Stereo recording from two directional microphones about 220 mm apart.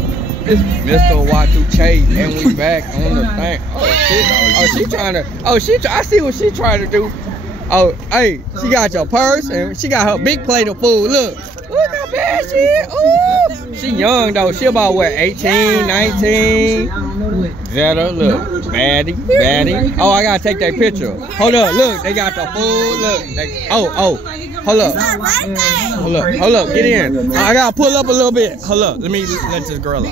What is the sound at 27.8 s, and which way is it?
Speech, 5° right (ahead or behind).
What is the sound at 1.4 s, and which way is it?
Speech, centre (ahead or behind).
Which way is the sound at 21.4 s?
25° left (ahead or behind).